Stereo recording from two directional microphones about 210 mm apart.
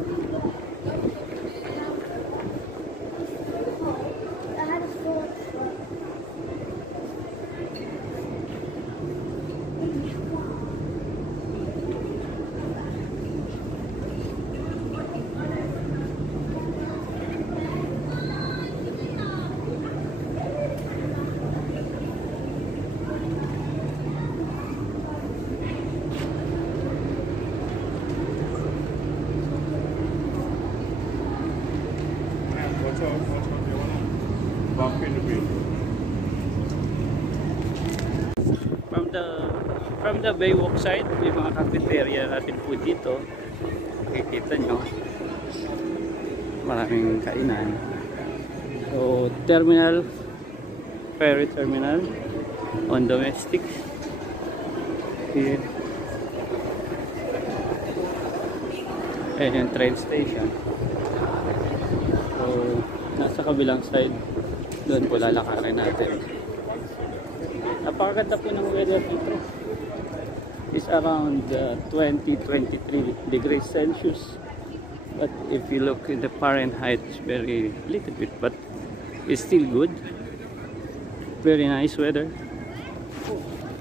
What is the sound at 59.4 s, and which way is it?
Speech, centre (ahead or behind).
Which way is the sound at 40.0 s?
Centre (ahead or behind).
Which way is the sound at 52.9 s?
5° left (ahead or behind).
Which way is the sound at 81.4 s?
5° right (ahead or behind).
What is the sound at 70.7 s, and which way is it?
Speech, 20° left (ahead or behind).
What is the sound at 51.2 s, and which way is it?
Speech, 10° right (ahead or behind).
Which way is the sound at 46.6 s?
10° left (ahead or behind).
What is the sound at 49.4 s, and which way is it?
Speech, 20° left (ahead or behind).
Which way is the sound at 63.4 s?
25° left (ahead or behind).